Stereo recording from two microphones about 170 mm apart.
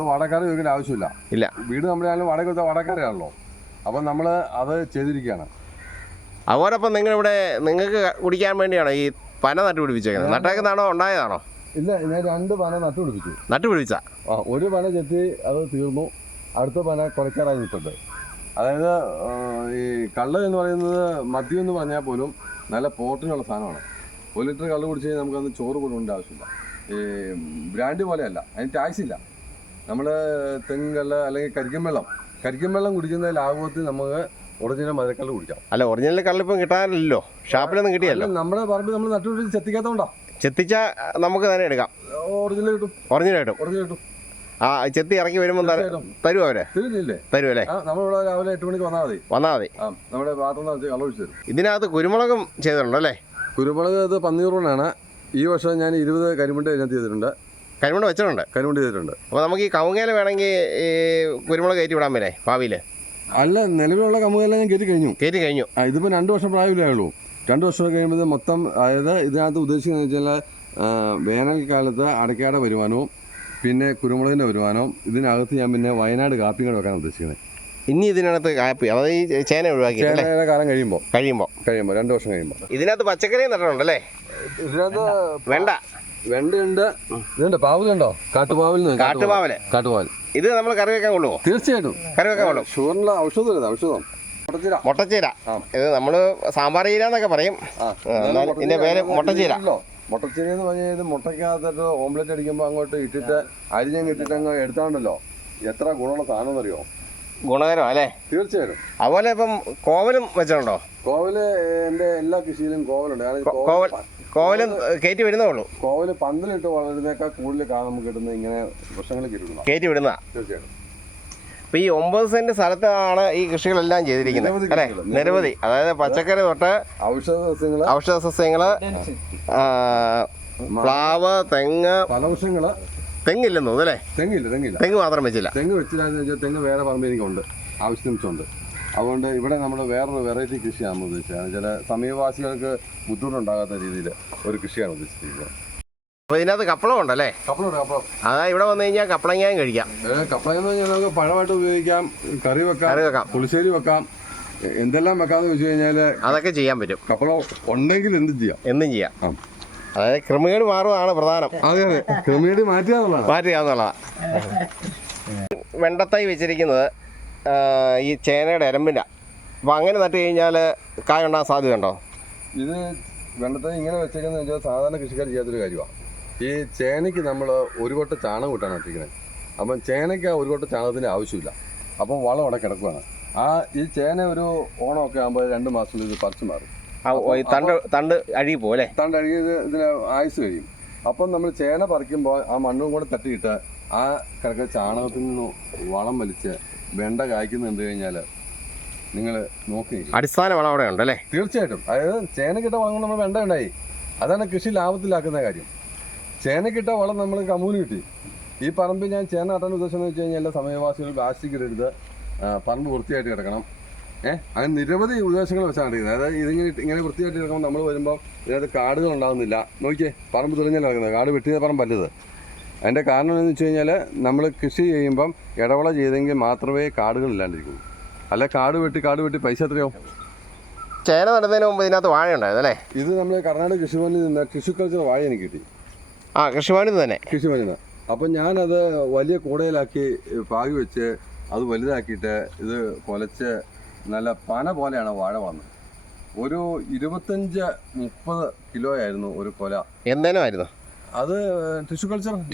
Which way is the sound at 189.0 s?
60° left (ahead or behind).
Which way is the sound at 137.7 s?
55° right (ahead or behind).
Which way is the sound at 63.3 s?
55° right (ahead or behind).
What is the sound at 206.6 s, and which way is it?
Speech, centre (ahead or behind).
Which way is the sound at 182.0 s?
15° left (ahead or behind).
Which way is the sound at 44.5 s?
10° left (ahead or behind).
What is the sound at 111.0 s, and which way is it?
Speech, 20° right (ahead or behind).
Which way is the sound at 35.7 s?
10° left (ahead or behind).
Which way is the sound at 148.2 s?
10° left (ahead or behind).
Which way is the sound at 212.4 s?
55° left (ahead or behind).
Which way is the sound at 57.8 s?
5° left (ahead or behind).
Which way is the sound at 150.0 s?
30° left (ahead or behind).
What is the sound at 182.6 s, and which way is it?
Speech, 30° left (ahead or behind).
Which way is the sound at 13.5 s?
5° left (ahead or behind).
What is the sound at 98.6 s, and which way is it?
Speech, 5° left (ahead or behind).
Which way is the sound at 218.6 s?
60° left (ahead or behind).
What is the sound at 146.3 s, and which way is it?
Speech, 5° left (ahead or behind).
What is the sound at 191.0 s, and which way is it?
Speech, 50° left (ahead or behind).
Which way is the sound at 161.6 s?
70° left (ahead or behind).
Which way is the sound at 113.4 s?
10° left (ahead or behind).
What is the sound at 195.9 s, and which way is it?
Speech, 35° left (ahead or behind).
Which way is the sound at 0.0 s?
Centre (ahead or behind).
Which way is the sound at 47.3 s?
10° left (ahead or behind).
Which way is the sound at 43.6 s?
5° right (ahead or behind).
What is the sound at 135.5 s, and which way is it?
Speech, 55° right (ahead or behind).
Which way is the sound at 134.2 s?
60° right (ahead or behind).